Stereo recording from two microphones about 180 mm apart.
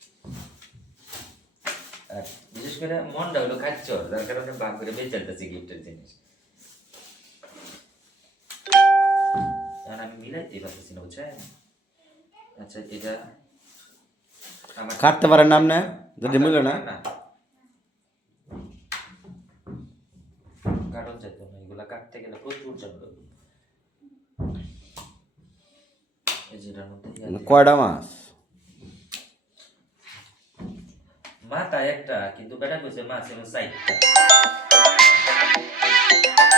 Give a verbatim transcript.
আর বিশেষ করে মনটা হলো কাচ্চর, যার কারণে বাপ করে বেঁচে আনতেছি গিফটের জিনিস। কারণ আমি মিলাইতে পারতেছি না, বুঝছেন? আচ্ছা এটা কাটতে পারেন নাম না, যদি মিলে না কাটন যেত না, এগুলা কাটতে গেলে প্রচুর জঙ্গল। এই যেটার মধ্যে কয়টা মাছ? মাথা একটা, কিন্তু বেটা কইছে মাছ এবং সাইডটা।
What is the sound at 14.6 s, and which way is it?
Speech, 10° left (ahead or behind).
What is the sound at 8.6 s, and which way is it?
Music, 5° left (ahead or behind).